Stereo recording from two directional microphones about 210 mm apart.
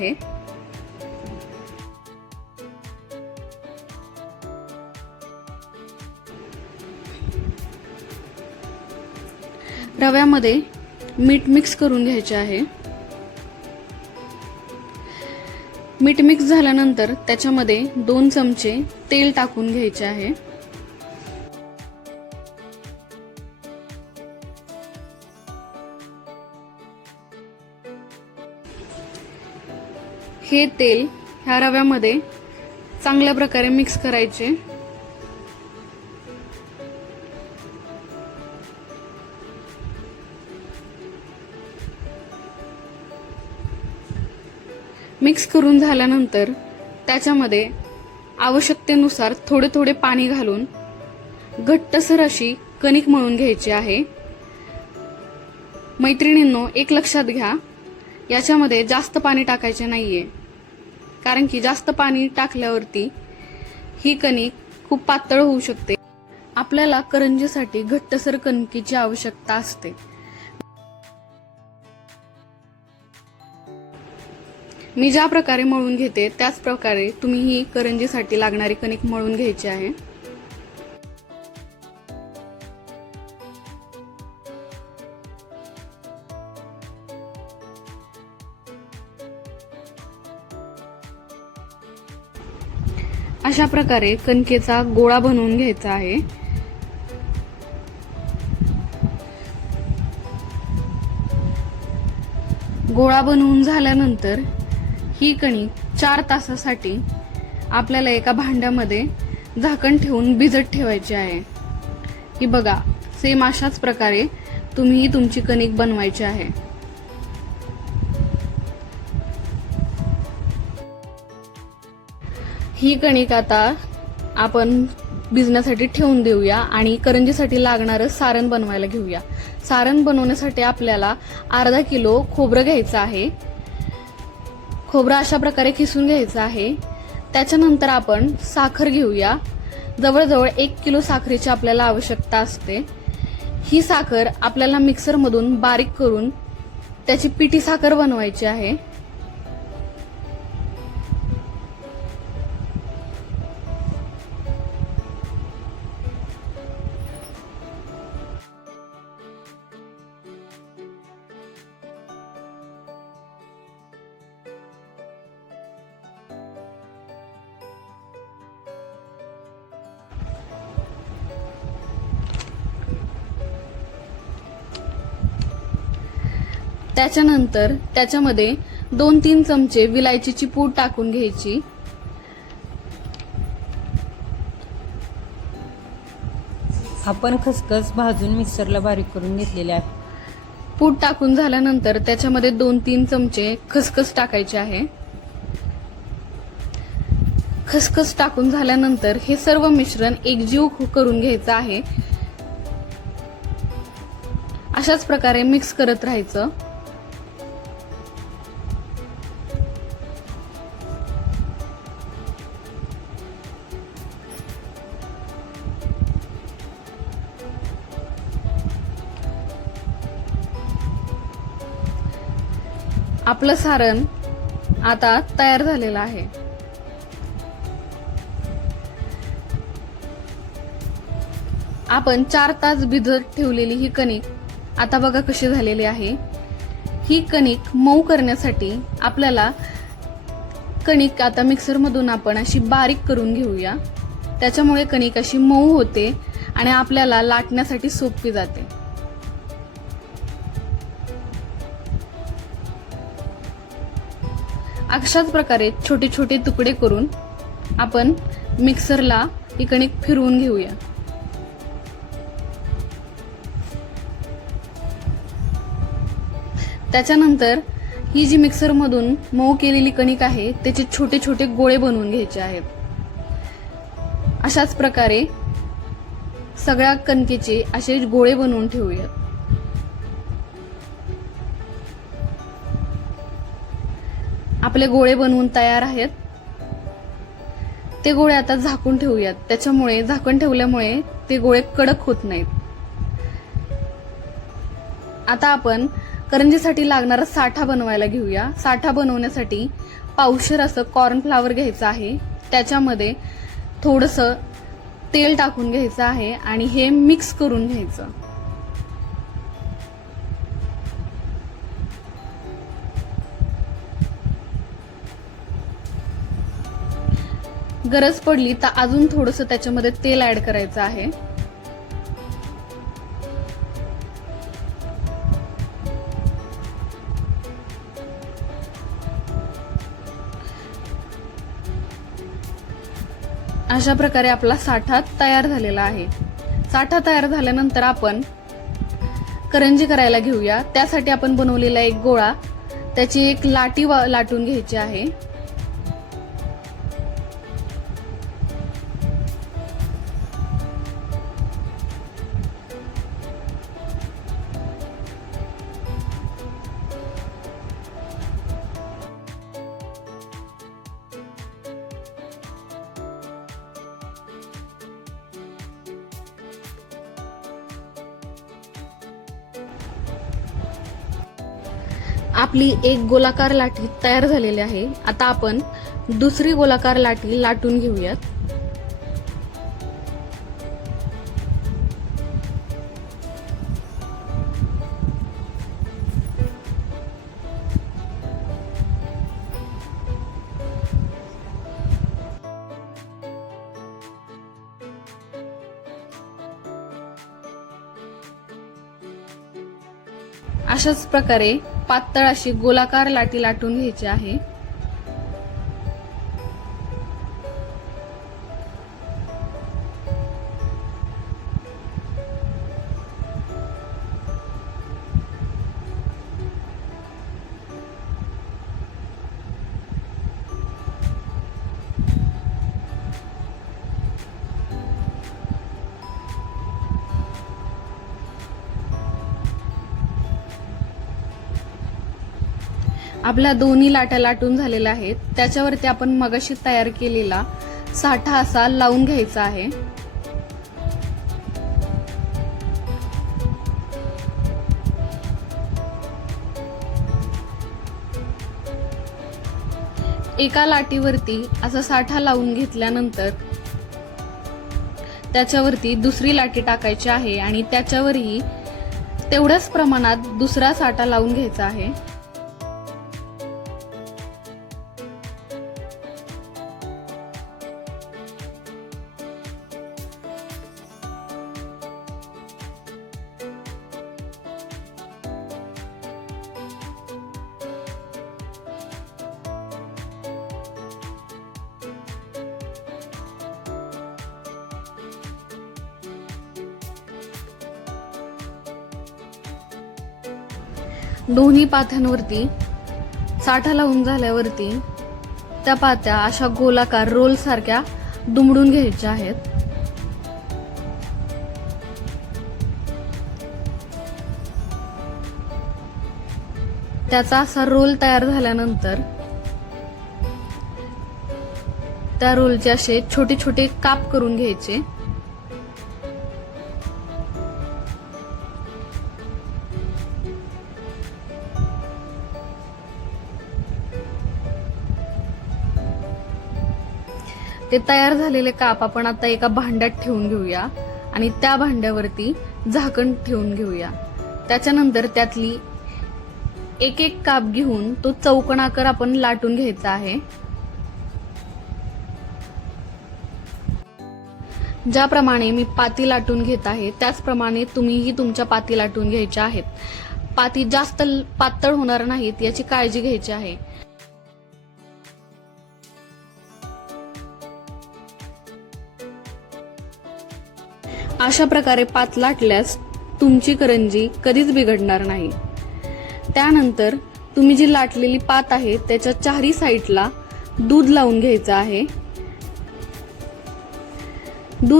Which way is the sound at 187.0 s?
25° left (ahead or behind).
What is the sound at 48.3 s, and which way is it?
A woman's voice, 15° left (ahead or behind).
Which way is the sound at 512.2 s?
15° left (ahead or behind).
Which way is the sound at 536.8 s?
15° left (ahead or behind).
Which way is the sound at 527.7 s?
15° left (ahead or behind).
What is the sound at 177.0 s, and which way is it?
A woman's voice, 20° left (ahead or behind).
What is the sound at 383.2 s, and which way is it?
Music, centre (ahead or behind).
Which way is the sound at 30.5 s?
15° left (ahead or behind).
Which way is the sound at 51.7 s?
15° left (ahead or behind).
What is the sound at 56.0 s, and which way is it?
A woman's voice, 15° left (ahead or behind).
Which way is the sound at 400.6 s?
20° left (ahead or behind).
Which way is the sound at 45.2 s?
15° left (ahead or behind).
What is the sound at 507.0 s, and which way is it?
A woman's voice, 15° left (ahead or behind).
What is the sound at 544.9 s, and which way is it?
A woman's voice, 15° left (ahead or behind).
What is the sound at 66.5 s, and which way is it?
A woman's voice, 25° left (ahead or behind).